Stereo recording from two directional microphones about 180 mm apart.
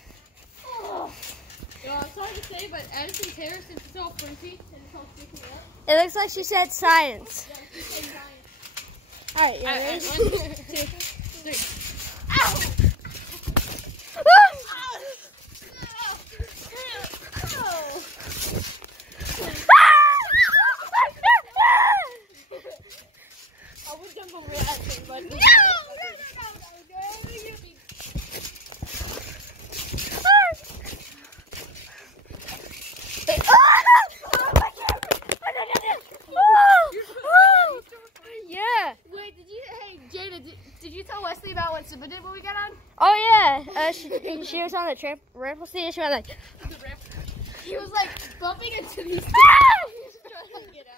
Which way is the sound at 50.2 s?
15° left (ahead or behind).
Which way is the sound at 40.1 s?
25° right (ahead or behind).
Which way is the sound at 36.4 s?
Centre (ahead or behind).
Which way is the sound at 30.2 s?
20° right (ahead or behind).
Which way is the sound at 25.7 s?
25° left (ahead or behind).